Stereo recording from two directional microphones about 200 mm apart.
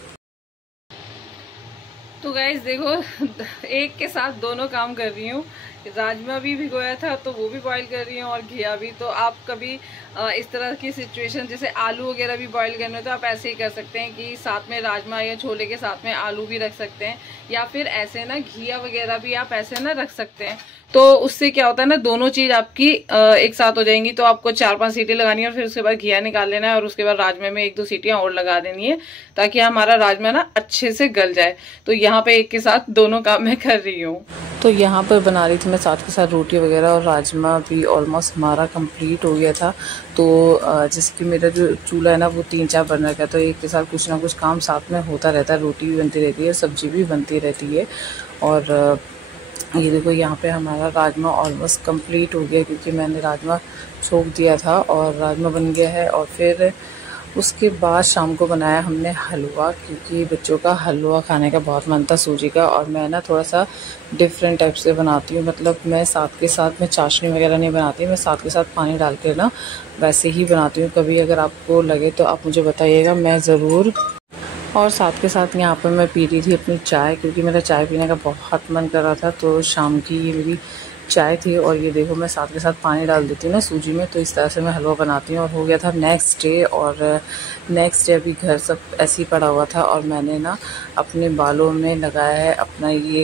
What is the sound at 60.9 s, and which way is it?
Speech, 25° right (ahead or behind).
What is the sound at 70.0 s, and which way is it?
Speech, 20° right (ahead or behind).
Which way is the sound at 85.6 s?
20° right (ahead or behind).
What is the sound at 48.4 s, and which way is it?
Speech, 15° right (ahead or behind).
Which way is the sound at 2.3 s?
Centre (ahead or behind).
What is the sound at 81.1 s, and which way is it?
Speech, 15° right (ahead or behind).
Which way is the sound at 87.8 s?
15° right (ahead or behind).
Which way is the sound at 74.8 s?
30° right (ahead or behind).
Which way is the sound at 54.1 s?
20° right (ahead or behind).